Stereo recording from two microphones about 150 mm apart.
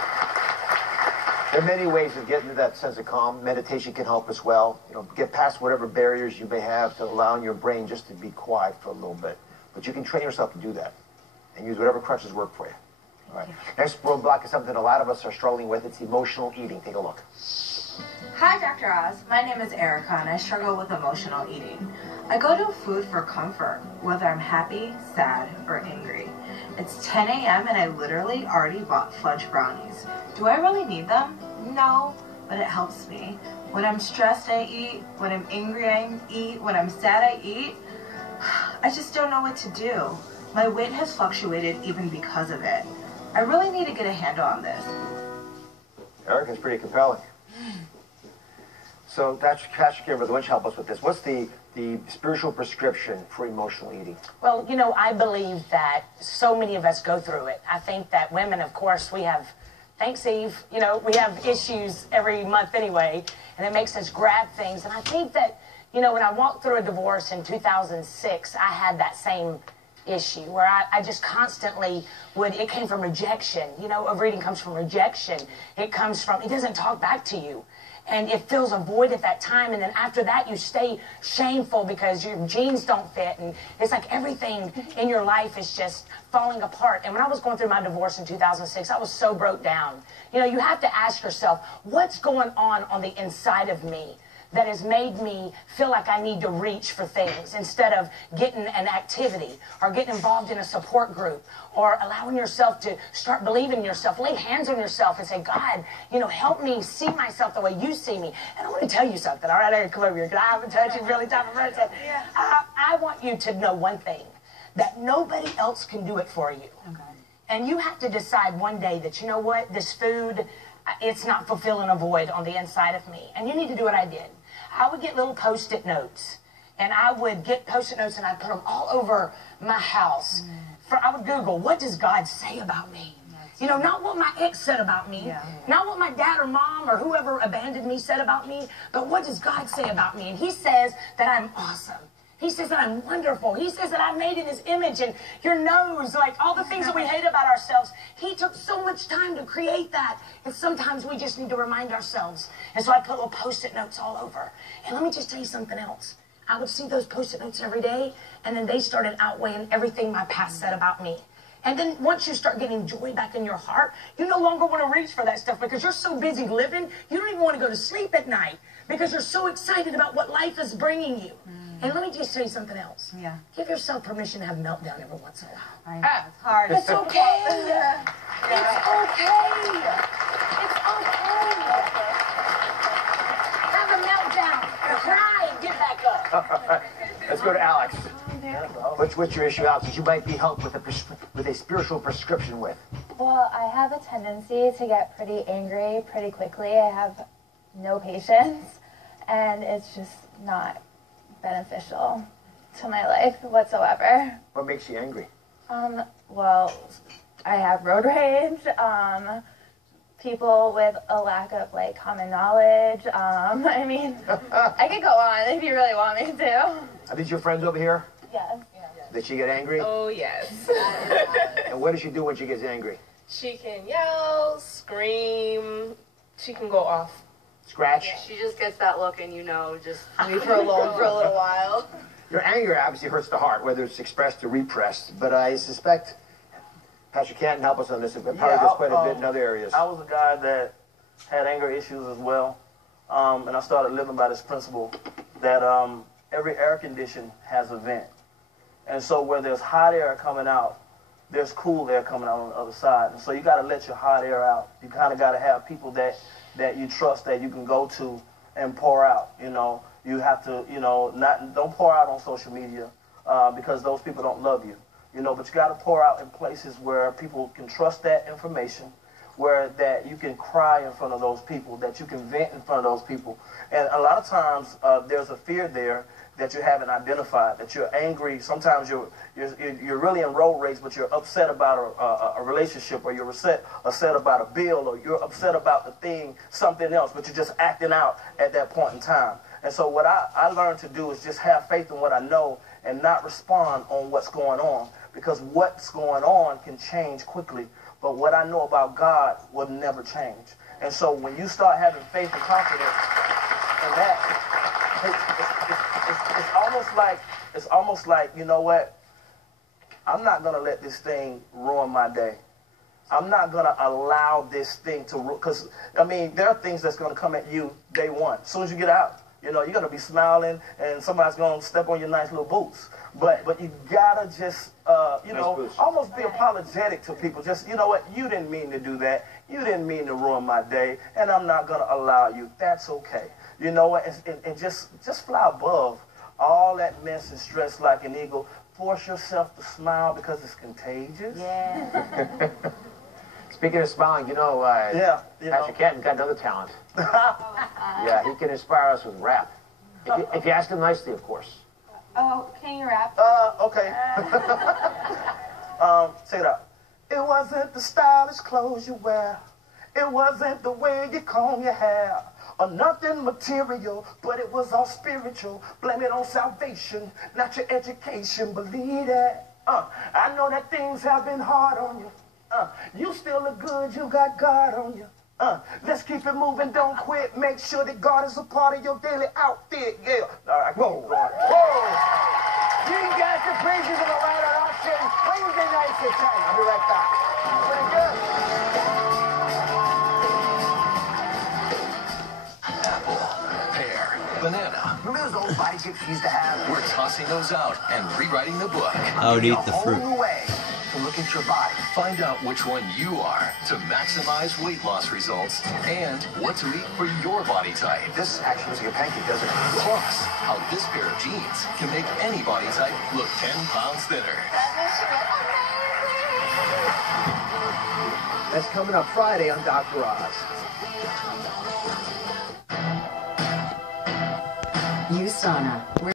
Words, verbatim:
There are many ways of getting to that sense of calm. Meditation can help as well. You know, get past whatever barriers you may have to allowing your brain just to be quiet for a little bit. But you can train yourself to do that and use whatever crutches work for you. All right. Next roadblock is something a lot of us are struggling with. It's emotional eating. Take a look. Hi, Doctor Oz. My name is Erica, and I struggle with emotional eating. I go to food for comfort, whether I'm happy, sad, or angry. It's ten A M and I literally already bought fudge brownies. Do I really need them? No, but it helps me. When I'm stressed, I eat. When I'm angry, I eat. When I'm sad, I eat. I just don't know what to do. My weight has fluctuated even because of it. I really need to get a handle on this. Erica's pretty compelling. So Doctor Kimber, why don't you help us with this? What's the, the spiritual prescription for emotional eating? Well, you know, I believe that so many of us go through it. I think that women, of course, we have, thanks Eve, you know, we have issues every month anyway, and it makes us grab things. And I think that, you know, when I walked through a divorce in two thousand six, I had that same issue where I, I just constantly would, it came from rejection. You know, overeating comes from rejection. It comes from, it doesn't talk back to you. And it fills a void at that time, and then after that you stay shameful because your jeans don't fit, and it's like everything in your life is just falling apart. And when I was going through my divorce in two thousand six, I was so broke down. You know, you have to ask yourself, what's going on on the inside of me that has made me feel like I need to reach for things instead of getting an activity or getting involved in a support group or allowing yourself to start believing in yourself, lay hands on yourself and say, God, you know, help me see myself the way you see me. And I want to tell you something, all right? I come over here because I haven't touched you really tough. Yeah. I, I want you to know one thing, that nobody else can do it for you. Okay. And you have to decide one day that, you know what, this food, it's not fulfilling a void on the inside of me. And you need to do what I did. I would get little post-it notes, and I would get post-it notes, and I'd put them all over my house. Mm. For, I would Google, what does God say about me? That's you know, not what my ex said about me, yeah. not what my dad or mom or whoever abandoned me said about me, but what does God say about me? And he says that I'm awesome. He says that I'm wonderful. He says that I'm made in his image, and your nose, like all the things that we hate about ourselves. He took so much time to create that, and sometimes we just need to remind ourselves. And so I put little post-it notes all over. And let me just tell you something else. I would see those post-it notes every day, and then they started outweighing everything my past said about me. And then once you start getting joy back in your heart, you no longer want to reach for that stuff because you're so busy living, you don't even want to go to sleep at night because you're so excited about what life is bringing you. Mm. And let me just tell you something else. Yeah. Give yourself permission to have a meltdown every once in a while. I know, ah, it's hard. It's okay. Yeah. It's okay. It's okay. Have a meltdown. Cry and get back up. Let's go to Alex. What's, what's your issue, Alex, that you might be helped with a, with a spiritual prescription with? Well, I have a tendency to get pretty angry pretty quickly. I have no patience, and it's just not beneficial to my life whatsoever. What makes you angry? Um, well, I have road rage, um, people with a lack of, like, common knowledge. Um, I mean, I could go on if you really want me to. Are these your friends over here? Yes. Does she get angry? Oh, yes. And what does she do when she gets angry? She can yell, scream. She can go off Scratch. Yeah, she just gets that look, and you know, just leave her alone for a little while. Your anger obviously hurts the heart, whether it's expressed or repressed. But I suspect Pastor Canton help us on this. It probably yeah, does quite um, a bit in other areas. I was a guy that had anger issues as well, um, and I started living by this principle that um, every air condition has a vent. And so where there's hot air coming out, there's cool air coming out on the other side. And so you got to let your hot air out. You kind of got to have people that, that you trust, that you can go to and pour out, you know. You have to, you know, not don't pour out on social media uh, because those people don't love you, you know. But you got to pour out in places where people can trust that information, where that you can cry in front of those people, that you can vent in front of those people. And a lot of times uh, there's a fear there that you haven't identified, that you're angry. Sometimes you're you're, you're really in road rage, but you're upset about a, a, a relationship, or you're upset, upset about a bill, or you're upset about the thing, something else, but you're just acting out at that point in time. And so what I, I learned to do is just have faith in what I know and not respond on what's going on, because what's going on can change quickly. But what I know about God will never change. And so when you start having faith and confidence in that, it's, it's, it's, it's almost like, it's almost like, you know what, I'm not going to let this thing ruin my day. I'm not going to allow this thing to, because, I mean, there are things that's going to come at you day one, as soon as you get out. You know, you're going to be smiling, and somebody's going to step on your nice little boots. But but you got to just, uh, you nice know, boots. almost be apologetic to people. Just, you know what, you didn't mean to do that. You didn't mean to ruin my day, and I'm not going to allow you. That's okay. You know what, and, and, and just, just fly above all that mess and stress like an eagle. Force yourself to smile because it's contagious. Yeah. Speaking of smiling, you know, uh, yeah, you Pastor know. Canton got another talent. Yeah, he can inspire us with rap. If you, if you ask him nicely, of course. Oh, can you rap? Uh, okay. um, check it out. It wasn't the stylish clothes you wear. It wasn't the way you comb your hair. Or nothing material, but it was all spiritual. Blame it on salvation, not your education. Believe that. Uh, I know that things have been hard on you. Uh, you still look good, you got God on you. Uh, let's keep it moving, don't quit. Make sure that God is a part of your daily outfit. Yeah. All right, whoa. Whoa. You guys are praising for the ladder option. Wednesday nights at ten. I'll be right back. Pretty good. Apple, pear, banana. Remember those old body gifts you used to have? We're tossing those out and rewriting the book. I would eat the fruit. To look at your body. Find out which one you are to maximize weight loss results and what to eat for your body type. This actually looks like a pancake, doesn't it? Plus, how this pair of jeans can make any body type look ten pounds thinner. That's coming up Friday on Doctor Oz. USANA.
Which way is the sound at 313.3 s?
45° left (ahead or behind).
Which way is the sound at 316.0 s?
50° left (ahead or behind).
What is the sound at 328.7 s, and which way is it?
Speech, 50° left (ahead or behind).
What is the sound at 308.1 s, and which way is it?
Speech, 45° left (ahead or behind).